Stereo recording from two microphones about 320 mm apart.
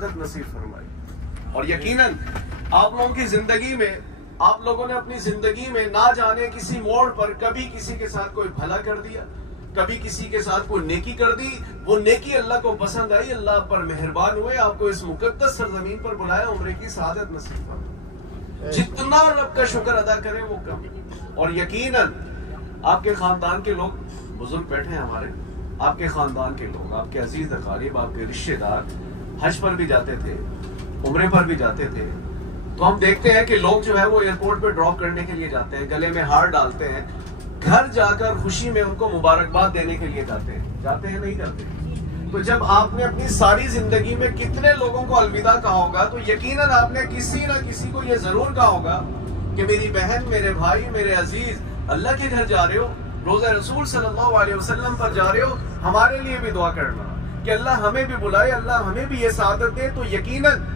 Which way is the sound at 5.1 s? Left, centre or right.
Centre.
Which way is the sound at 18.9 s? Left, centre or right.
Centre.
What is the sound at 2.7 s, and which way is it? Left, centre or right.
A man's voice, left.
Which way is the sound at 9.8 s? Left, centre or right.
Centre.